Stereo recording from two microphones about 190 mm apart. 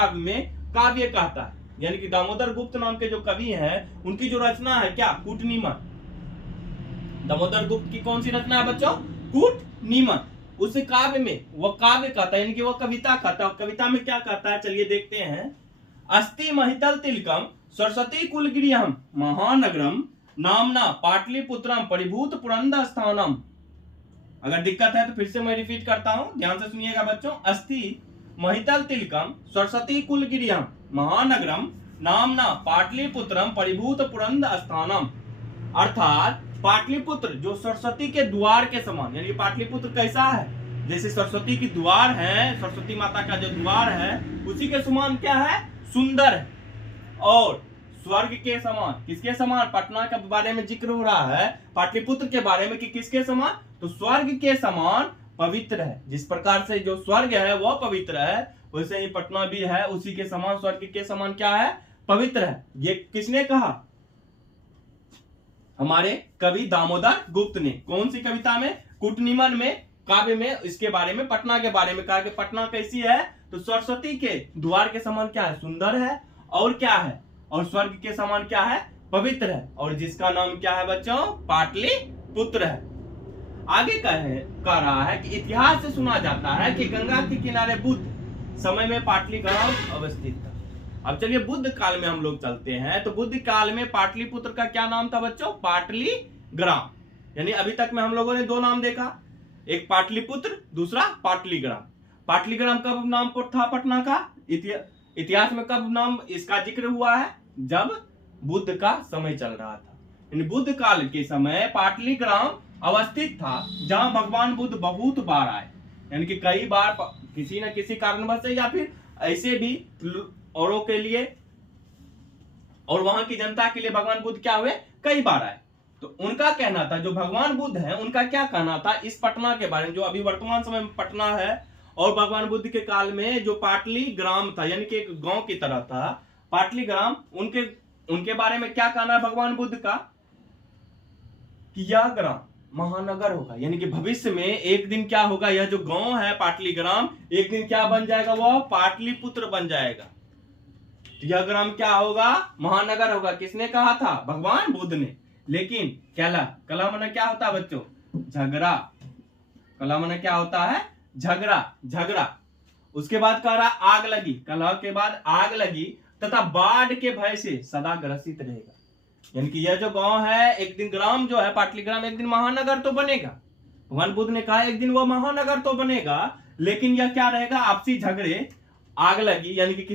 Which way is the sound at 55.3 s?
15° right (ahead or behind).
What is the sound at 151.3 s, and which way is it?
Speech, centre (ahead or behind).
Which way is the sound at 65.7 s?
20° right (ahead or behind).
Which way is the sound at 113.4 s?
5° left (ahead or behind).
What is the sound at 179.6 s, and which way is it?
A man's voice, 10° right (ahead or behind).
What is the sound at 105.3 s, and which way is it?
Speech, 10° right (ahead or behind).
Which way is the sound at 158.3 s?
5° right (ahead or behind).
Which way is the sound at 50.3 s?
20° right (ahead or behind).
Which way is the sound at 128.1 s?
5° right (ahead or behind).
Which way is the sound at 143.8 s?
5° right (ahead or behind).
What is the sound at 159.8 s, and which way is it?
Speech, centre (ahead or behind).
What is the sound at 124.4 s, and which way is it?
Speech, 5° right (ahead or behind).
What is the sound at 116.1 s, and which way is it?
Speech, centre (ahead or behind).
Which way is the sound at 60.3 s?
5° right (ahead or behind).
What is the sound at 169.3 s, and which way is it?
A man's voice, 15° right (ahead or behind).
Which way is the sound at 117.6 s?
10° right (ahead or behind).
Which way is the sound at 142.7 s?
5° left (ahead or behind).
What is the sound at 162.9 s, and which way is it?
A man's voice, 10° right (ahead or behind).